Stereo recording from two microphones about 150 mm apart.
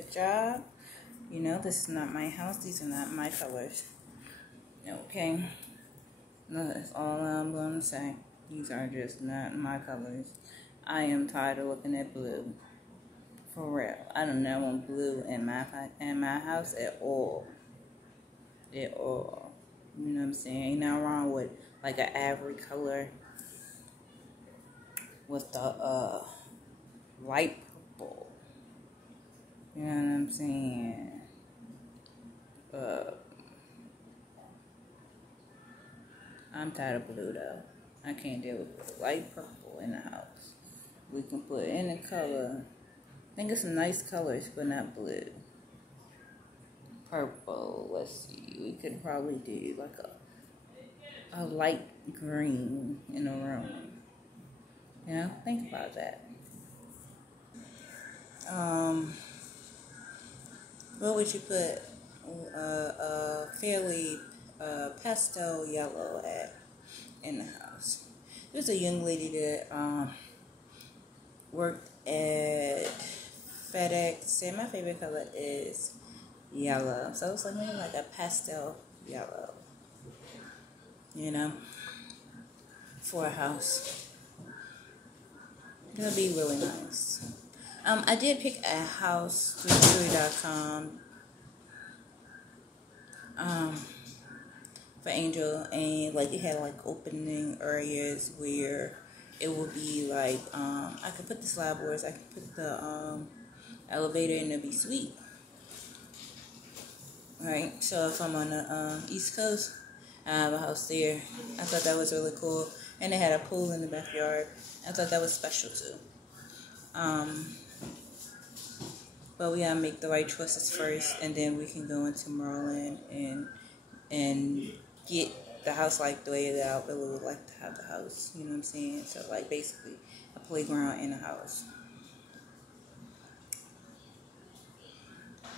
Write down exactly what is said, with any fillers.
Good job. You know, this is not my house. These are not my colors. Okay? That's all I'm going to say. These are just not my colors. I am tired of looking at blue. For real. I do not want blue in my, in my house at all. At all. You know what I'm saying? Ain't nothing wrong with like an ivory color with the uh, light purple. You know what I'm saying? Uh, I'm tired of blue though. I can't deal with blue. Light purple in the house. We can put any color. I think it's some nice colors, but not blue. Purple. Let's see. We could probably do like a a light green in a room. You know, think about that. Um, what would you put uh, a fairly uh, pastel yellow at in the house? There's a young lady that um, worked at FedEx, said my favorite color is yellow. So it's like maybe like a pastel yellow, you know, for a house. It'll be really nice. Um, I did pick a house through Chewy dot com um, for Angel, and like it had like opening areas where it would be like um, I could put the slab boards, I could put the um, elevator, and it'll be sweet. Right, so if I'm on the uh, East Coast, I have a house there. I thought that was really cool, and it had a pool in the backyard. I thought that was special too. Um, but we gotta make the right choices first, and then we can go into Maryland and and get the house like the way that I really would like to have the house. You know what I'm saying? So like basically a playground in a house.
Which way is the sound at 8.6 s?
5° right (ahead or behind).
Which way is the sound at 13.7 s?
5° right (ahead or behind).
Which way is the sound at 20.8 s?
10° right (ahead or behind).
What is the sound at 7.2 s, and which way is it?
A man's voice, 5° right (ahead or behind).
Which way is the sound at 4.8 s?
10° right (ahead or behind).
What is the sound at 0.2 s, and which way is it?
A man's voice, 5° right (ahead or behind).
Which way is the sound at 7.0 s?
15° right (ahead or behind).